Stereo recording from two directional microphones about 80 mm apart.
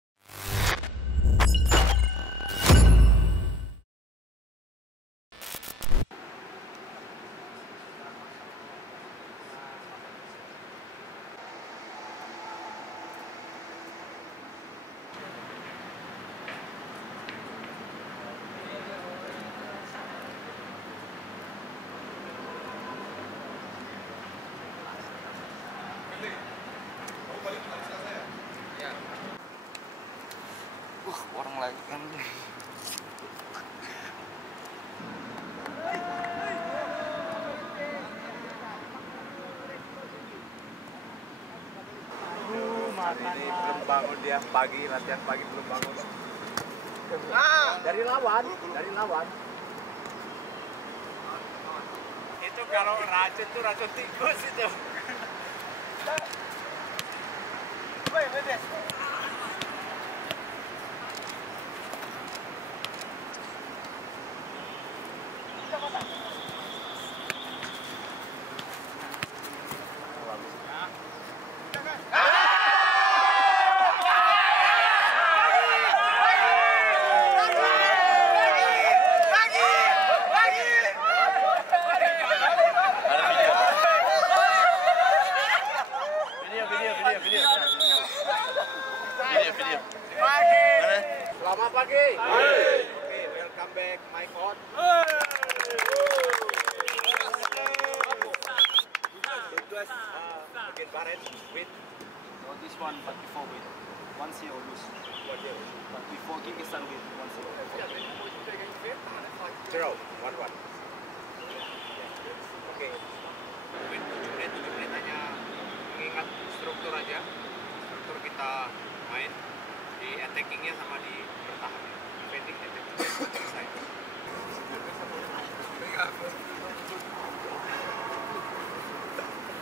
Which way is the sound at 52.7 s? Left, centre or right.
Right.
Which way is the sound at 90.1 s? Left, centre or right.
Centre.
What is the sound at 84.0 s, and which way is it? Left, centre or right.
Snicker, centre.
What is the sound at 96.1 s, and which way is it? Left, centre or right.
Applause, right.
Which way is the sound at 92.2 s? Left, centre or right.
Right.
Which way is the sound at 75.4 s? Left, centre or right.
Right.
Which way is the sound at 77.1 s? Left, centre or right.
Right.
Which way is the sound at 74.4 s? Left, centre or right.
Centre.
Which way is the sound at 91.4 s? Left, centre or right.
Right.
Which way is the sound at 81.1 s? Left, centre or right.
Centre.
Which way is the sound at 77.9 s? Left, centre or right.
Centre.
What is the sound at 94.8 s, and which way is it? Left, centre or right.
Speech, right.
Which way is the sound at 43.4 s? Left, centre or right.
Right.